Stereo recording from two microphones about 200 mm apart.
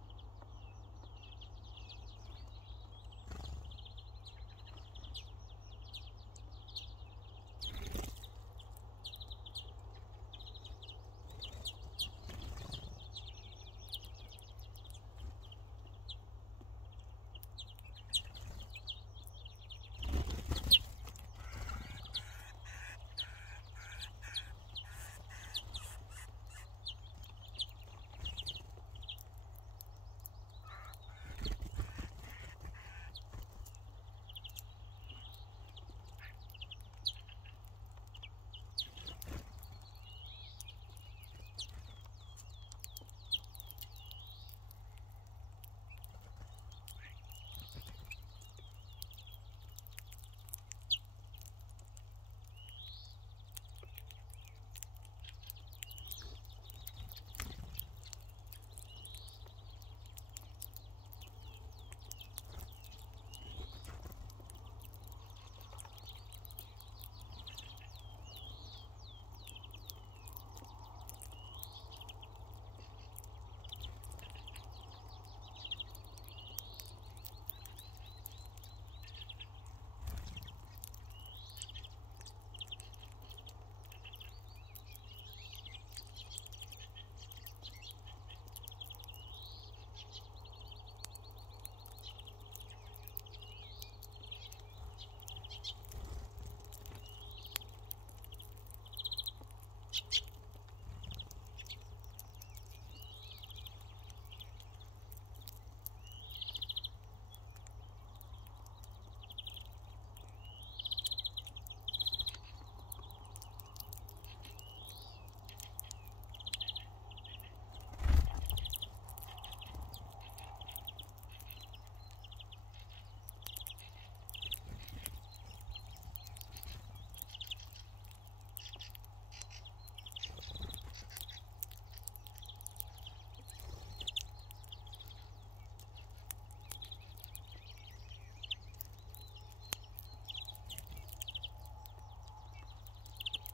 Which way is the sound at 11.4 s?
35° left (ahead or behind).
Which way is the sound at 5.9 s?
20° right (ahead or behind).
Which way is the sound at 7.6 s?
55° right (ahead or behind).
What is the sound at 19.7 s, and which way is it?
Vehicle, 30° right (ahead or behind).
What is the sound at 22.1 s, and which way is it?
Chicken, 5° left (ahead or behind).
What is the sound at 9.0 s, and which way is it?
Chirp, 15° right (ahead or behind).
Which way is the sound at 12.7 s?
25° right (ahead or behind).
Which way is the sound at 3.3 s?
20° left (ahead or behind).